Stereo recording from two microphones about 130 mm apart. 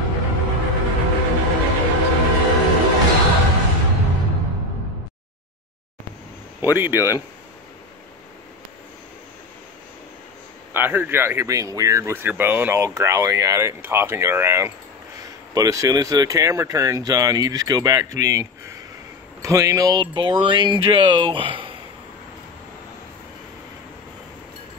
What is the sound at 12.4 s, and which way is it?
Speech, 15° right (ahead or behind).